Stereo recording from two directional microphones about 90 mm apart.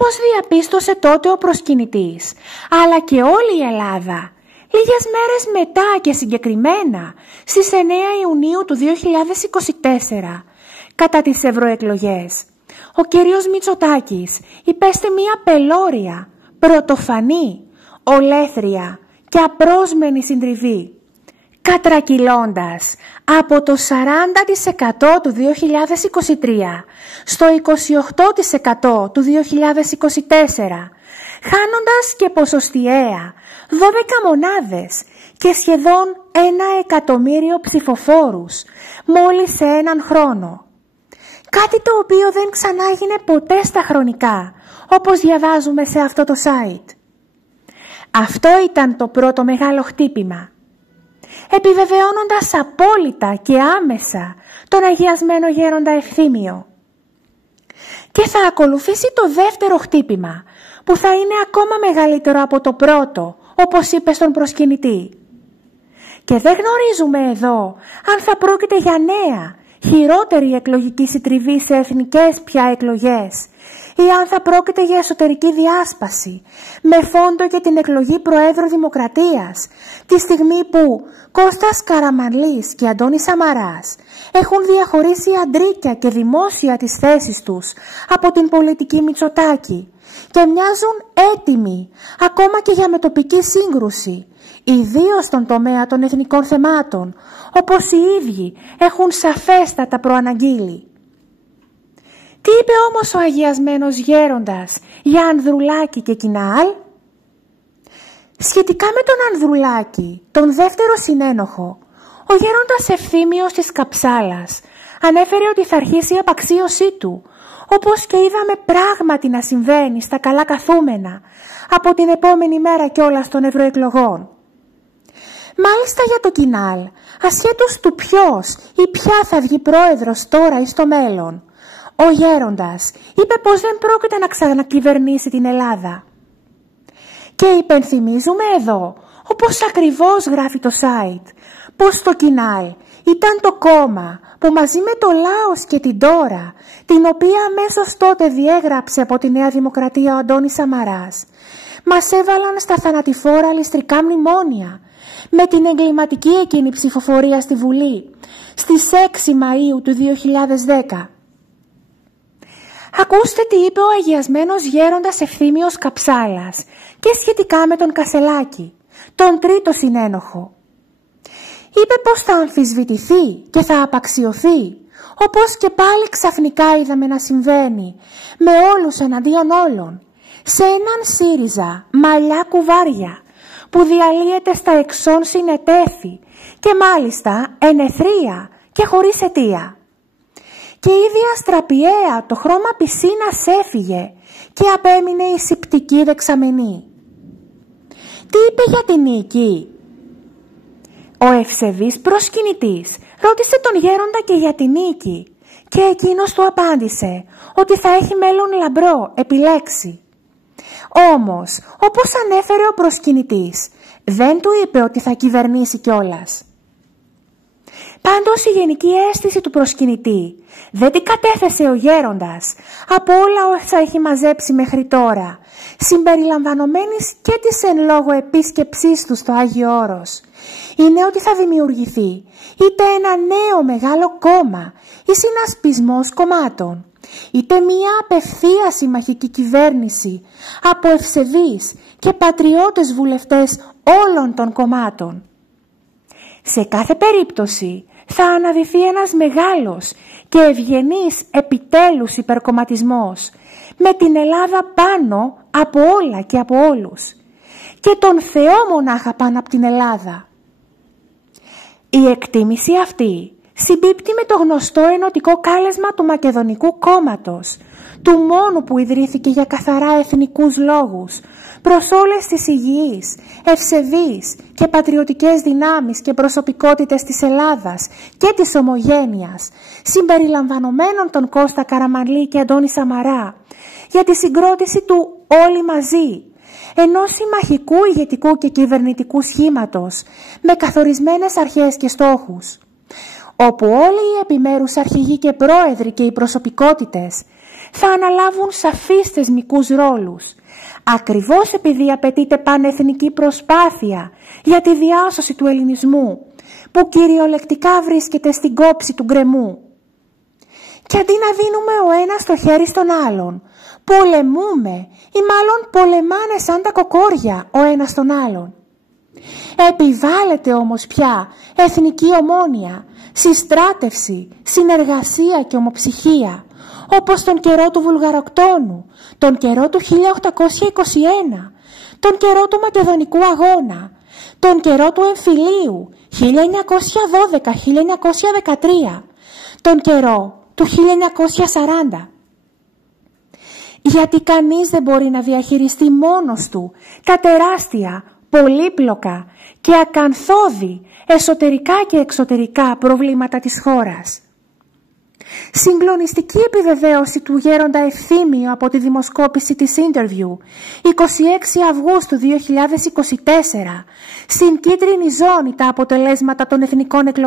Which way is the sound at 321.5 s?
40° right (ahead or behind).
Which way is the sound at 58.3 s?
10° right (ahead or behind).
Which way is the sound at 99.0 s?
Centre (ahead or behind).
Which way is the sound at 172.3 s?
35° right (ahead or behind).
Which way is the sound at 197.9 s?
50° right (ahead or behind).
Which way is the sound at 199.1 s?
60° right (ahead or behind).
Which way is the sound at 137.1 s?
35° right (ahead or behind).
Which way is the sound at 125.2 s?
45° right (ahead or behind).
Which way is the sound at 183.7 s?
10° right (ahead or behind).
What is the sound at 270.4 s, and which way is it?
A woman's voice, 25° right (ahead or behind).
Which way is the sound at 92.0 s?
45° right (ahead or behind).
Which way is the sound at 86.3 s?
20° right (ahead or behind).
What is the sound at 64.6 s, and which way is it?
A woman's voice, 20° right (ahead or behind).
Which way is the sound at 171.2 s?
35° right (ahead or behind).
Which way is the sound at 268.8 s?
30° right (ahead or behind).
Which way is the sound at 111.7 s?
30° right (ahead or behind).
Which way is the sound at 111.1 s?
45° right (ahead or behind).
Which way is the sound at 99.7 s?
20° right (ahead or behind).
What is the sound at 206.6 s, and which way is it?
A woman's voice, 30° right (ahead or behind).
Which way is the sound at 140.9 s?
35° right (ahead or behind).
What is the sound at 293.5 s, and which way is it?
A woman's voice, 30° right (ahead or behind).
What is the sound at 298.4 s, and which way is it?
Speech, 5° right (ahead or behind).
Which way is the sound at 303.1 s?
10° right (ahead or behind).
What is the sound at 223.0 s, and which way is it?
A woman's voice, 25° right (ahead or behind).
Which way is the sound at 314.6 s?
40° right (ahead or behind).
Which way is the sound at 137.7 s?
40° right (ahead or behind).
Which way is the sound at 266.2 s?
35° right (ahead or behind).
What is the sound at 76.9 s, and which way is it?
A woman's voice, 25° right (ahead or behind).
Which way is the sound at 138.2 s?
20° right (ahead or behind).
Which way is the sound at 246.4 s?
30° right (ahead or behind).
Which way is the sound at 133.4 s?
15° right (ahead or behind).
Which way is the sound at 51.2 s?
25° right (ahead or behind).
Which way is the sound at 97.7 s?
25° right (ahead or behind).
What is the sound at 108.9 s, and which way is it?
A woman's voice, 25° right (ahead or behind).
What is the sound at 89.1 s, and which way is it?
A woman's voice, 20° right (ahead or behind).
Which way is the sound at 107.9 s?
40° right (ahead or behind).